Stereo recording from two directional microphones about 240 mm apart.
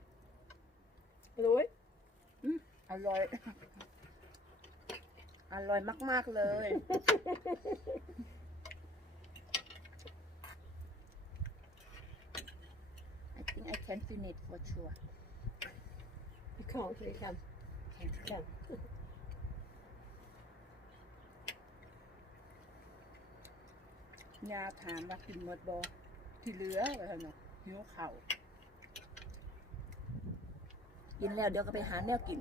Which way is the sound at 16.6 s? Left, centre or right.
Centre.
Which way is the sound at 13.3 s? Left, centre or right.
Centre.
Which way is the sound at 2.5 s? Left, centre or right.
Centre.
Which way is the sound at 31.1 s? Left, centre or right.
Centre.